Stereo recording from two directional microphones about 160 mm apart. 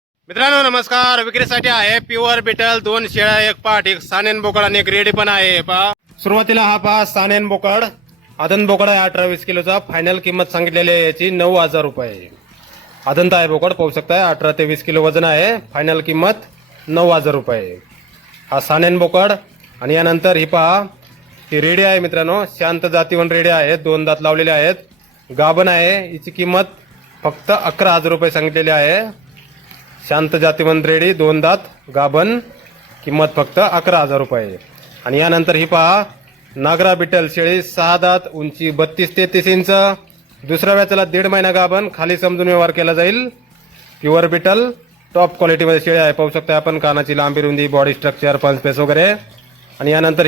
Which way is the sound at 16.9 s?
20° right (ahead or behind).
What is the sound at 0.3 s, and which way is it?
A man's voice, centre (ahead or behind).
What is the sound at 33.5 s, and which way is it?
A man's voice, 20° right (ahead or behind).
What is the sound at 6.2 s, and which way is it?
A man's voice, 35° right (ahead or behind).